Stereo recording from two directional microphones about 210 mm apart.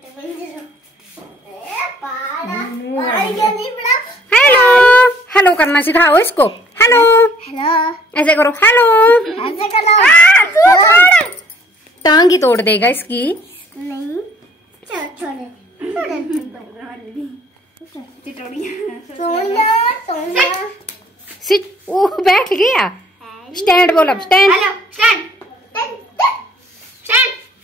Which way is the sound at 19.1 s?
35° left (ahead or behind).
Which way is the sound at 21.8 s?
Centre (ahead or behind).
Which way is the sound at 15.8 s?
5° right (ahead or behind).